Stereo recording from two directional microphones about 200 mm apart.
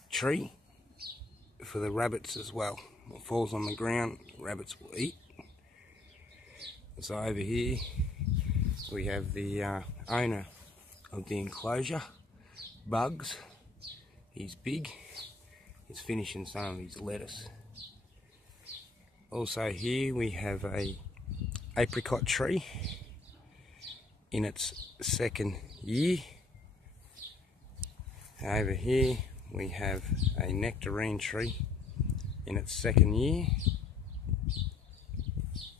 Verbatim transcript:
tree for the rabbits as well. What falls on the ground, rabbits will eat. So over here we have the uh, owner of the enclosure, Bugs. He's big. He's finishing some of his lettuce. Also here we have a apricot tree in its second year. Over here we have a nectarine tree in its second year.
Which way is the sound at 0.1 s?
Centre (ahead or behind).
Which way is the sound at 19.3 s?
Centre (ahead or behind).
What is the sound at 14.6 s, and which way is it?
Speech, centre (ahead or behind).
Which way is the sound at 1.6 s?
Centre (ahead or behind).